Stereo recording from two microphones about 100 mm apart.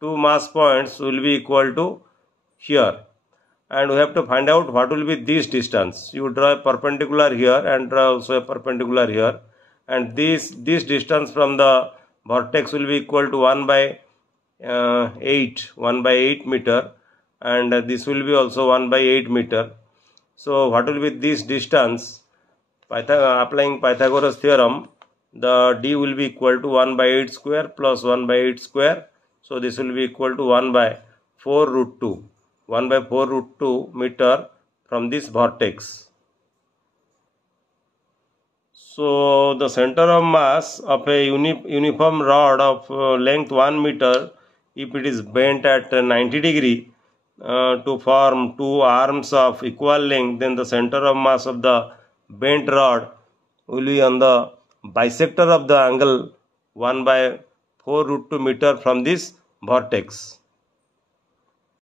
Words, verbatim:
two mass points will be equal to here, and we have to find out what will be this distance. You draw a perpendicular here and draw also a perpendicular here, and this this distance from the vortex will be equal to one by eight meter, and uh, this will be also one by eight meter. So what will be this distance? Pythag applying Pythagoras theorem, the d will be equal to one by eight square plus one by eight square. So this will be equal to one by four root two. one by four root two meter from this vortex. So the center of mass of a uni uniform rod of uh, length one meter, if it is bent at uh, ninety degree uh, to form two arms of equal length, then the center of mass of the bent rod will be on the bisector of the angle one by four root two meter from this vortex.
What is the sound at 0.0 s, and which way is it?
A man's voice, 20° left (ahead or behind).